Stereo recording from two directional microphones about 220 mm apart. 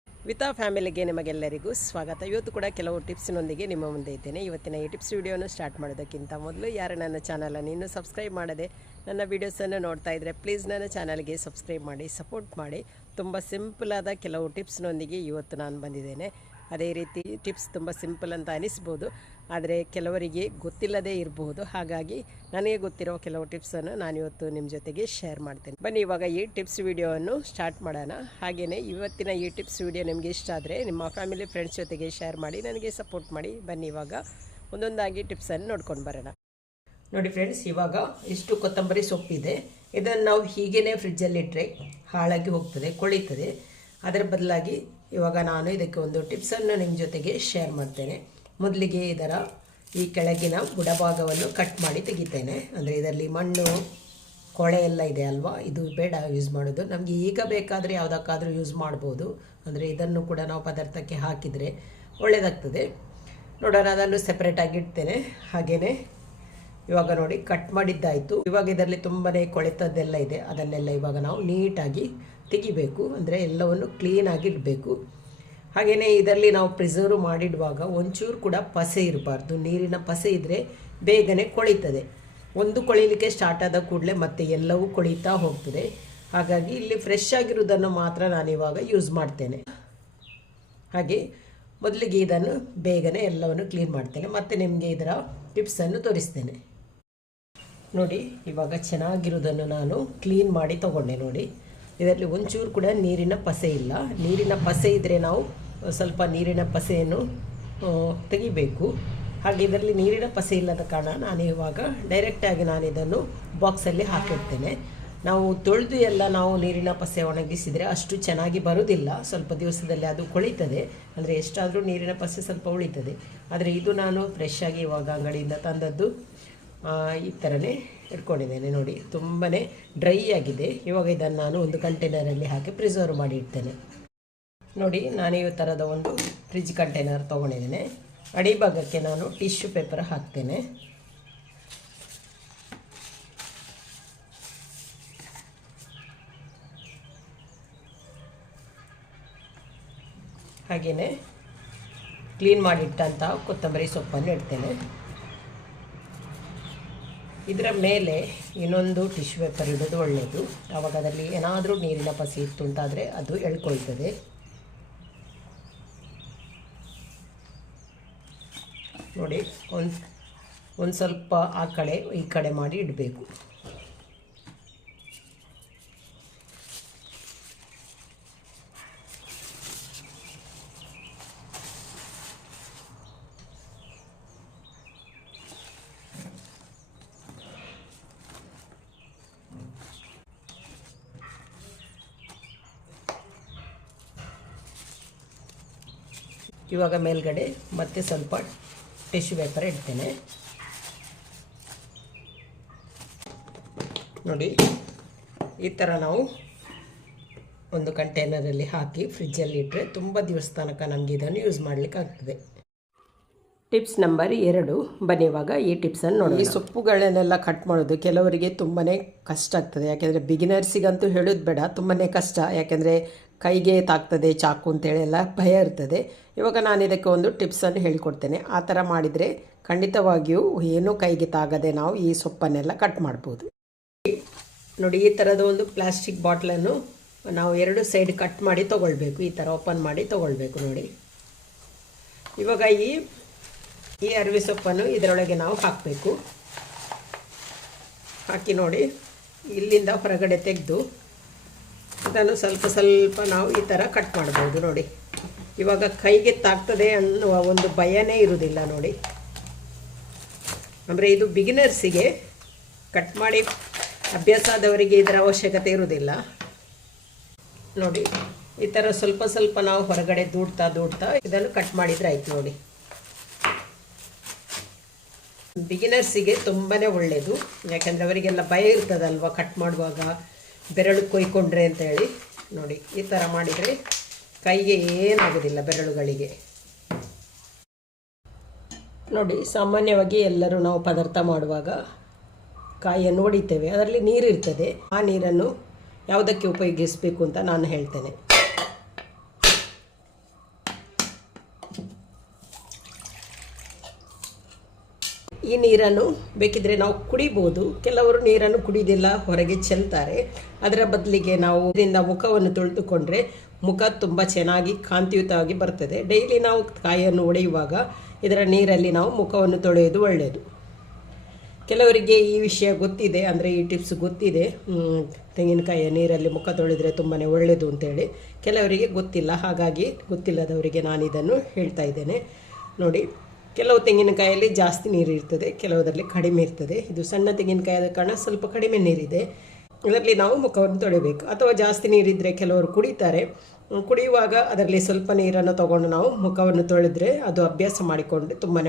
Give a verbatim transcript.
ವಿತಾ ಫ್ಯಾಮಿಲಿಗೆ ನಿಮಗೆಲ್ಲರಿಗೂ ಸ್ವಾಗತ. ಇವತ್ತು ಕೂಡ ಕೆಲವು ಟಿಪ್ಸ್ನೊಂದಿಗೆ ನಿಮ್ಮ ಮುಂದೆ ಇದ್ದೇನೆ. ಇವತ್ತಿನ ಈ ಟಿಪ್ಸ್ ವಿಡಿಯೋನ ಸ್ಟಾರ್ಟ್ ಮಾಡೋದಕ್ಕಿಂತ ಮೊದಲು ಯಾರು ನನ್ನ ಚಾನಲನ್ನು ಇನ್ನೂ ಸಬ್ಸ್ಕ್ರೈಬ್ ಮಾಡದೆ ನನ್ನ ವೀಡಿಯೋಸನ್ನು ನೋಡ್ತಾ ಇದ್ದರೆ ಪ್ಲೀಸ್ ನನ್ನ ಚಾನಲ್ಗೆ ಸಬ್ಸ್ಕ್ರೈಬ್ ಮಾಡಿ, ಸಪೋರ್ಟ್ ಮಾಡಿ. ತುಂಬ ಸಿಂಪಲಾದ ಕೆಲವು ಟಿಪ್ಸ್ನೊಂದಿಗೆ ಇವತ್ತು ನಾನು ಬಂದಿದ್ದೇನೆ. ಅದೇ ರೀತಿ ಟಿಪ್ಸ್ ತುಂಬ ಸಿಂಪಲ್ ಅಂತ ಅನಿಸ್ಬೋದು, ಆದರೆ ಕೆಲವರಿಗೆ ಗೊತ್ತಿಲ್ಲದೇ ಇರಬಹುದು. ಹಾಗಾಗಿ ನನಗೆ ಗೊತ್ತಿರೋ ಕೆಲವು ಟಿಪ್ಸನ್ನು ನಾನಿವತ್ತು ನಿಮ್ಮ ಜೊತೆಗೆ ಶೇರ್ ಮಾಡ್ತೇನೆ. ಬನ್ನಿ ಇವಾಗ ಈ ಟಿಪ್ಸ್ ವಿಡಿಯೋವನ್ನು ಸ್ಟಾರ್ಟ್ ಮಾಡೋಣ. ಹಾಗೆಯೇ ಇವತ್ತಿನ ಈ ಟಿಪ್ಸ್ ವಿಡಿಯೋ ನಿಮಗೆ ಇಷ್ಟ ಆದರೆ ನಿಮ್ಮ ಫ್ಯಾಮಿಲಿ ಫ್ರೆಂಡ್ಸ್ ಜೊತೆಗೆ ಶೇರ್ ಮಾಡಿ, ನನಗೆ ಸಪೋರ್ಟ್ ಮಾಡಿ. ಬನ್ನಿ ಇವಾಗ ಒಂದೊಂದಾಗಿ ಟಿಪ್ಸನ್ನು ನೋಡ್ಕೊಂಡು ಬರೋಣ. ನೋಡಿ ಫ್ರೆಂಡ್ಸ್, ಇವಾಗ ಇಷ್ಟು ಕೊತ್ತಂಬರಿ ಸೊಪ್ಪಿದೆ. ಇದನ್ನು ನಾವು ಹೀಗೇ ಫ್ರಿಜ್ಜಲ್ಲಿಟ್ಟರೆ ಹಾಳಾಗಿ ಹೋಗ್ತದೆ, ಕೊಳಿತದೆ. ಅದರ ಬದಲಾಗಿ ಇವಾಗ ನಾನು ಇದಕ್ಕೆ ಒಂದು ಟಿಪ್ಸನ್ನು ನಿಮ್ಮ ಜೊತೆಗೆ ಶೇರ್ ಮಾಡ್ತೇನೆ. ಮೊದಲಿಗೆ ಇದರ ಈ ಕೆಳಗಿನ ಬುಡಭಾಗವನ್ನು ಕಟ್ ಮಾಡಿ ತೆಗಿತೇನೆ. ಅಂದರೆ ಇದರಲ್ಲಿ ಮಣ್ಣು ಕೊಳೆ ಎಲ್ಲ ಇದೆ ಅಲ್ವಾ, ಇದು ಬೇಡ ಯೂಸ್ ಮಾಡೋದು. ನಮಗೆ ಈಗ ಬೇಕಾದರೆ ಯಾವುದಕ್ಕಾದರೂ ಯೂಸ್ ಮಾಡ್ಬೋದು. ಅಂದರೆ ಇದನ್ನು ಕೂಡ ನಾವು ಪದಾರ್ಥಕ್ಕೆ ಹಾಕಿದರೆ ಒಳ್ಳೆಯದಾಗ್ತದೆ. ನೋಡೋಣ, ಅದನ್ನು ಸೆಪ್ರೇಟಾಗಿ ಇಡ್ತೇನೆ. ಹಾಗೆಯೇ ಇವಾಗ ನೋಡಿ ಕಟ್ ಮಾಡಿದ್ದಾಯಿತು. ಇವಾಗ ಇದರಲ್ಲಿ ತುಂಬಾ ಕೊಳೆತದ್ದೆಲ್ಲ ಇದೆ, ಅದನ್ನೆಲ್ಲ ಇವಾಗ ನಾವು ನೀಟಾಗಿ ತೆಗಿಬೇಕು. ಅಂದರೆ ಎಲ್ಲವನ್ನು ಕ್ಲೀನಾಗಿ ಇಡಬೇಕು. ಹಾಗೆಯೇ ಇದರಲ್ಲಿ ನಾವು ಪ್ರಿಸರ್ವ್ ಮಾಡಿಡುವಾಗ ಒಂಚೂರು ಕೂಡ ಪಸೆ ಇರಬಾರ್ದು. ನೀರಿನ ಪಸೆ ಇದ್ದರೆ ಬೇಗನೆ ಕೊಳಿತದೆ. ಒಂದು ಕೊಳಿಲಿಕ್ಕೆ ಸ್ಟಾರ್ಟ್ ಆದ ಕೂಡಲೇ ಮತ್ತೆ ಎಲ್ಲವೂ ಕೊಳಿತಾ ಹೋಗ್ತದೆ. ಹಾಗಾಗಿ ಇಲ್ಲಿ ಫ್ರೆಶ್ ಆಗಿರೋದನ್ನು ಮಾತ್ರ ನಾನಿವಾಗ ಯೂಸ್ ಮಾಡ್ತೇನೆ. ಹಾಗೆ ಮೊದಲಿಗೆ ಇದನ್ನು ಬೇಗನೆ ಎಲ್ಲವನ್ನು ಕ್ಲೀನ್ ಮಾಡ್ತೇನೆ, ಮತ್ತು ನಿಮಗೆ ಇದರ ಟಿಪ್ಸನ್ನು ತೋರಿಸ್ತೇನೆ. ನೋಡಿ, ಇವಾಗ ಚೆನ್ನಾಗಿರೋದನ್ನು ನಾನು ಕ್ಲೀನ್ ಮಾಡಿ ತಗೊಂಡೆ. ನೋಡಿ, ಇದರಲ್ಲಿ ಒಂಚೂರು ಕೂಡ ನೀರಿನ ಪಸೆ ಇಲ್ಲ. ನೀರಿನ ಪಸೆ ಇದ್ದರೆ ನಾವು ಸ್ವಲ್ಪ ನೀರಿನ ಪಸೆಯನ್ನು ತೆಗಿಬೇಕು. ಹಾಗೆ ಇದರಲ್ಲಿ ನೀರಿನ ಪಸೆ ಇಲ್ಲದ ಕಾರಣ ನಾನು ಇವಾಗ ಡೈರೆಕ್ಟಾಗಿ ನಾನು ಇದನ್ನು ಬಾಕ್ಸಲ್ಲಿ ಹಾಕಿಡ್ತೇನೆ. ನಾವು ತೊಳೆದು ಎಲ್ಲ ನಾವು ನೀರಿನ ಪಸೆ ಒಣಗಿಸಿದರೆ ಅಷ್ಟು ಚೆನ್ನಾಗಿ ಬರೋದಿಲ್ಲ. ಸ್ವಲ್ಪ ದಿವಸದಲ್ಲಿ ಅದು ಕೊಳಿತದೆ. ಅಂದರೆ ಎಷ್ಟಾದರೂ ನೀರಿನ ಪಸೆ ಸ್ವಲ್ಪ ಉಳಿತದೆ. ಆದರೆ ಇದು ನಾನು ಫ್ರೆಶ್ ಆಗಿ ಇವಾಗ ಅಂಗಡಿಯಿಂದ ತಂದದ್ದು ಈ ಥರನೇ ಇಟ್ಕೊಂಡಿದ್ದೇನೆ. ನೋಡಿ, ತುಂಬಾ ಡ್ರೈ ಆಗಿದೆ. ಇವಾಗ ಇದನ್ನು ನಾನು ಒಂದು ಕಂಟೈನರಲ್ಲಿ ಹಾಕಿ ಪ್ರಿಸರ್ವ್ ಮಾಡಿ ಇಡ್ತೇನೆ. ನೋಡಿ, ನಾನು ಈ ಥರದ ಒಂದು ಫ್ರಿಜ್ ಕಂಟೈನರ್ ತೊಗೊಂಡಿದ್ದೇನೆ. ಅಡಿಭಾಗಕ್ಕೆ ನಾನು ಟಿಶ್ಯೂ ಪೇಪರ್ ಹಾಕ್ತೇನೆ. ಹಾಗೆಯೇ ಕ್ಲೀನ್ ಮಾಡಿಟ್ಟಂಥ ಕೊತ್ತಂಬರಿ ಸೊಪ್ಪನ್ನು ಇಡ್ತೇನೆ. ಇದರ ಮೇಲೆ ಇನ್ನೊಂದು ಟಿಶ್ಯೂ ಪೇಪರ್ ಇಡೋದು ಒಳ್ಳೆಯದು. ಆವಾಗ ಅದರಲ್ಲಿ ಏನಾದರೂ ನೀರಿನ ಪಸೆ ಇತ್ತು ಅಂತಾದರೆ ಅದು ಎಳ್ಕೊಳ್ತದೆ. ನೋಡಿ, ಒಂದು ಒಂದು ಸ್ವಲ್ಪ ಆ ಕಡೆ ಈ ಕಡೆ ಮಾಡಿ ಇಡಬೇಕು. ಇವಾಗ ಮೇಲ್ಗಡೆ ಮತ್ತೆ ಸ್ವಲ್ಪ ಟಿಶ್ಯೂ ಪೇಪರ್ ಇಡ್ತೇನೆ. ನೋಡಿ, ಈ ಥರ ನಾವು ಒಂದು ಕಂಟೈನರಲ್ಲಿ ಹಾಕಿ ಫ್ರಿಜ್ಜಲ್ಲಿ ಇಟ್ಟರೆ ತುಂಬ ದಿವಸ ತನಕ ನಮಗೆ ಇದನ್ನು ಯೂಸ್ ಮಾಡಲಿಕ್ಕೆ ಆಗ್ತದೆ. ಟಿಪ್ಸ್ ನಂಬರ್ ಎರಡು, ಬನ್ನಿ ಇವಾಗ ಈ ಟಿಪ್ಸನ್ನು ನೋಡಿ. ಈ ಸೊಪ್ಪುಗಳನ್ನೆಲ್ಲ ಕಟ್ ಮಾಡೋದು ಕೆಲವರಿಗೆ ತುಂಬಾ ಕಷ್ಟ ಆಗ್ತದೆ. ಯಾಕೆಂದರೆ ಬಿಗಿನರ್ಸಿಗಂತೂ ಹೇಳೋದು ಬೇಡ, ತುಂಬಾ ಕಷ್ಟ. ಯಾಕೆಂದರೆ ಕೈಗೆ ತಾಗ್ತದೆ ಚಾಕು ಅಂತೇಳಿ ಎಲ್ಲ ಭಯ ಇರ್ತದೆ. ಇವಾಗ ನಾನು ಇದಕ್ಕೆ ಒಂದು ಟಿಪ್ಸನ್ನು ಹೇಳಿಕೊಡ್ತೇನೆ. ಆ ಥರ ಮಾಡಿದರೆ ಖಂಡಿತವಾಗಿಯೂ ಏನೂ ಕೈಗೆ ತಾಗದೆ ನಾವು ಈ ಸೊಪ್ಪನ್ನೆಲ್ಲ ಕಟ್ ಮಾಡ್ಬೋದು. ನೋಡಿ, ಈ ಥರದ ಒಂದು ಪ್ಲಾಸ್ಟಿಕ್ ಬಾಟ್ಲನ್ನು ನಾವು ಎರಡು ಸೈಡ್ ಕಟ್ ಮಾಡಿ ತೊಗೊಳ್ಬೇಕು. ಈ ಥರ ಓಪನ್ ಮಾಡಿ ತೊಗೊಳ್ಬೇಕು. ನೋಡಿ, ಇವಾಗ ಈ ಈ ಅರಿವೆ ಸೊಪ್ಪನ್ನು ಇದರೊಳಗೆ ನಾವು ಹಾಕಬೇಕು. ಹಾಕಿ ನೋಡಿ, ಇಲ್ಲಿಂದ ಹೊರಗಡೆ ತೆಗೆದು ಇದನ್ನು ಸ್ವಲ್ಪ ಸ್ವಲ್ಪ ನಾವು ಈ ಥರ ಕಟ್ ಮಾಡ್ಬೋದು. ನೋಡಿ, ಇವಾಗ ಕೈಗೆ ತಾಗ್ತದೆ ಅನ್ನುವ ಒಂದು ಭಯನೇ ಇರುವುದಿಲ್ಲ. ನೋಡಿ, ಅಂದರೆ ಇದು ಬಿಗಿನರ್ಸಿಗೆ, ಕಟ್ ಮಾಡಿ ಅಭ್ಯಾಸ ಆದವರಿಗೆ ಇದರ ಅವಶ್ಯಕತೆ ಇರುವುದಿಲ್ಲ. ನೋಡಿ, ಈ ಥರ ಸ್ವಲ್ಪ ಸ್ವಲ್ಪ ನಾವು ಹೊರಗಡೆ ದೂಡ್ತಾ ದೂಡ್ತಾ ಇದನ್ನು ಕಟ್ ಮಾಡಿದರೆ ಆಯ್ತು. ನೋಡಿ, ಬಿಗಿನರ್ಸಿಗೆ ತುಂಬಾ ಒಳ್ಳೆಯದು. ಯಾಕೆಂದರೆ ಅವರಿಗೆಲ್ಲ ಭಯ ಇರ್ತದಲ್ವ ಕಟ್ ಮಾಡುವಾಗ, ಬೆರಳು ಕೊಯ್ಕೊಂಡ್ರೆ ಅಂತ ಹೇಳಿ. ನೋಡಿ, ಈ ಥರ ಮಾಡಿದರೆ ಕೈಗೆ ಏನಾಗೋದಿಲ್ಲ, ಬೆರಳುಗಳಿಗೆ. ನೋಡಿ, ಸಾಮಾನ್ಯವಾಗಿ ಎಲ್ಲರೂ ನಾವು ಪದಾರ್ಥ ಮಾಡುವಾಗ ಕಾಯಿಯನ್ನು ಒಡಿತೇವೆ, ಅದರಲ್ಲಿ ನೀರಿರ್ತದೆ. ಆ ನೀರನ್ನು ಯಾವುದಕ್ಕೆ ಉಪಯೋಗಿಸಬೇಕು ಅಂತ ನಾನು ಹೇಳ್ತೇನೆ. ಈ ನೀರನ್ನು ಬೇಕಿದ್ರೆ ನಾವು ಕುಡಿಬೋದು. ಕೆಲವರು ನೀರನ್ನು ಕುಡಿದಿಲ್ಲ, ಹೊರಗೆ ಚೆಲ್ತಾರೆ. ಅದರ ಬದಲಿಗೆ ನಾವು ಇದರಿಂದ ಮುಖವನ್ನು ತೊಳೆದುಕೊಂಡ್ರೆ ಮುಖ ತುಂಬ ಚೆನ್ನಾಗಿ ಕಾಂತಿಯುತವಾಗಿ ಬರ್ತದೆ. ಡೈಲಿ ನಾವು ಕಾಯಿಯನ್ನು ಒಡೆಯುವಾಗ ಇದರ ನೀರಲ್ಲಿ ನಾವು ಮುಖವನ್ನು ತೊಳೆಯೋದು ಒಳ್ಳೆಯದು. ಕೆಲವರಿಗೆ ಈ ವಿಷಯ ಗೊತ್ತಿದೆ, ಅಂದರೆ ಈ ಟಿಪ್ಸ್ ಗೊತ್ತಿದೆ, ತೆಂಗಿನಕಾಯಿಯ ನೀರಲ್ಲಿ ಮುಖ ತೊಳೆದರೆ ತುಂಬಾ ಒಳ್ಳೆಯದು ಅಂತೇಳಿ. ಕೆಲವರಿಗೆ ಗೊತ್ತಿಲ್ಲ, ಹಾಗಾಗಿ ಗೊತ್ತಿಲ್ಲದವರಿಗೆ ನಾನು ಇದನ್ನು ಹೇಳ್ತಾ ಇದ್ದೇನೆ. ನೋಡಿ, ಕೆಲವು ತೆಂಗಿನಕಾಯಲ್ಲಿ ಜಾಸ್ತಿ ನೀರು ಇರ್ತದೆ, ಕೆಲವುದರಲ್ಲಿ ಕಡಿಮೆ ಇರ್ತದೆ. ಇದು ಸಣ್ಣ ತೆಂಗಿನಕಾಯಿ ಆದ ಕಾರಣ ಸ್ವಲ್ಪ ಕಡಿಮೆ ನೀರಿದೆ. ಇದರಲ್ಲಿ ನಾವು ಮುಖವನ್ನು ತೊಳೆಯಬೇಕು. ಅಥವಾ ಜಾಸ್ತಿ ನೀರಿದ್ದರೆ ಕೆಲವರು ಕುಡಿತಾರೆ. ಕುಡಿಯುವಾಗ ಅದರಲ್ಲಿ ಸ್ವಲ್ಪ ನೀರನ್ನು ತಗೊಂಡು ನಾವು ಮುಖವನ್ನು ತೊಳೆದ್ರೆ, ಅದು ಅಭ್ಯಾಸ ಮಾಡಿಕೊಂಡ್ರೆ ತುಂಬಾ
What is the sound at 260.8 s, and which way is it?
Speech, 40° left (ahead or behind).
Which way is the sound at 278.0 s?
45° left (ahead or behind).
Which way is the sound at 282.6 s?
45° left (ahead or behind).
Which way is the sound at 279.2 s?
45° left (ahead or behind).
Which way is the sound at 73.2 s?
40° left (ahead or behind).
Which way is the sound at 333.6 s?
30° left (ahead or behind).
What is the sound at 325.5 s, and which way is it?
Speech, 35° left (ahead or behind).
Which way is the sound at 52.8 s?
45° left (ahead or behind).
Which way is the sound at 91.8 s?
40° left (ahead or behind).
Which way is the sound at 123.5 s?
35° left (ahead or behind).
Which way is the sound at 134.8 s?
35° left (ahead or behind).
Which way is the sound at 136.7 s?
40° left (ahead or behind).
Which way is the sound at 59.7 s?
45° left (ahead or behind).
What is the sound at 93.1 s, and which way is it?
A woman's voice, 40° left (ahead or behind).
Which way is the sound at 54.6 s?
40° left (ahead or behind).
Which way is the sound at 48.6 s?
45° left (ahead or behind).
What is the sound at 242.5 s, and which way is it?
Speech, 35° left (ahead or behind).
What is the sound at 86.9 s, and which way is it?
Speech, 40° left (ahead or behind).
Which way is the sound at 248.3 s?
40° left (ahead or behind).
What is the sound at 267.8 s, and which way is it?
Speech, 40° left (ahead or behind).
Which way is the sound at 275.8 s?
45° left (ahead or behind).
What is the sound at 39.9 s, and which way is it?
Speech, 45° left (ahead or behind).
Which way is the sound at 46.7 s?
45° left (ahead or behind).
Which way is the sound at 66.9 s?
40° left (ahead or behind).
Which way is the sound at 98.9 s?
35° left (ahead or behind).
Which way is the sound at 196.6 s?
35° left (ahead or behind).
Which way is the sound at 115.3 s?
35° left (ahead or behind).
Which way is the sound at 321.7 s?
25° left (ahead or behind).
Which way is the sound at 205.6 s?
50° left (ahead or behind).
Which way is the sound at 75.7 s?
40° left (ahead or behind).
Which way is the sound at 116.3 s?
35° left (ahead or behind).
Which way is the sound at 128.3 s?
35° left (ahead or behind).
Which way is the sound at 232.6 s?
15° right (ahead or behind).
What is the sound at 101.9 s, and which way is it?
A woman's voice, 35° left (ahead or behind).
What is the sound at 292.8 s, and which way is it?
Speech, 25° left (ahead or behind).